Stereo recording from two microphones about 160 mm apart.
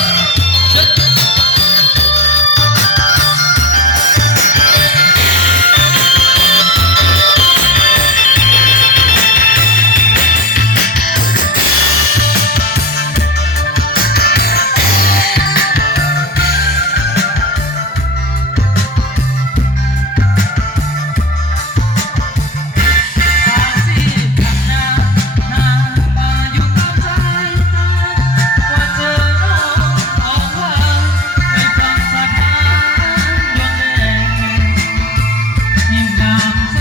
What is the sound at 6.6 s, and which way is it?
Music, 40° left (ahead or behind).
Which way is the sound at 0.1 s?
40° left (ahead or behind).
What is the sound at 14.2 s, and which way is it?
Music, 75° left (ahead or behind).